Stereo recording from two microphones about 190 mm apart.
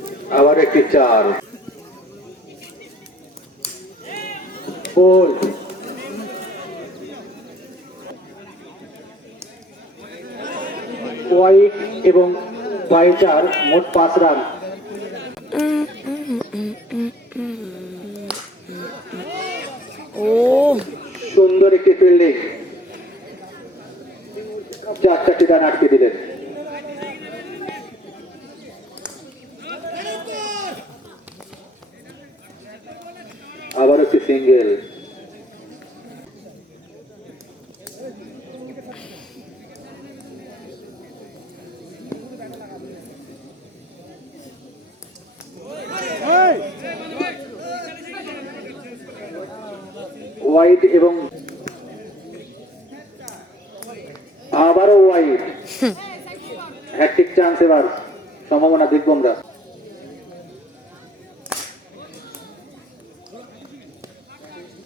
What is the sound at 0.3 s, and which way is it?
A man's voice, 45° left (ahead or behind).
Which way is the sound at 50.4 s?
25° left (ahead or behind).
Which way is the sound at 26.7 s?
60° right (ahead or behind).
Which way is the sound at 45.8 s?
60° right (ahead or behind).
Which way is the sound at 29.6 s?
40° right (ahead or behind).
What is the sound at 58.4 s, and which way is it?
A man's voice, 40° left (ahead or behind).